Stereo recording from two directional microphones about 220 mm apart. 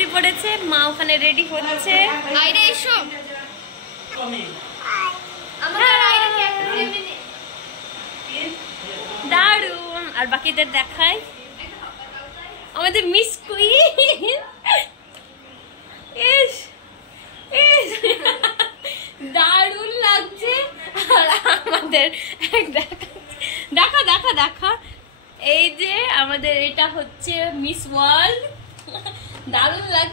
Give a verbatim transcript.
পড়েছে মা ওখানে রেডি হচ্ছে আইরে এসো আমার আইরে কি একটা ফ্যামিলি দারুন আর বাকিদের দেখাই আমাদের মিস কুইন ইস ইস দারুন লাগছে আর আমাদের দেখা দেখা দেখা এই যে আমাদের এটা হচ্ছে মিস ওয়ার্ল্ড দারুন লাগছে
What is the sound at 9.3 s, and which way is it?
A woman's voice, 5° right (ahead or behind).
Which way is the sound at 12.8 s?
5° right (ahead or behind).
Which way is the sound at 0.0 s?
10° right (ahead or behind).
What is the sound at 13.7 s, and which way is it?
A child's voice, 15° left (ahead or behind).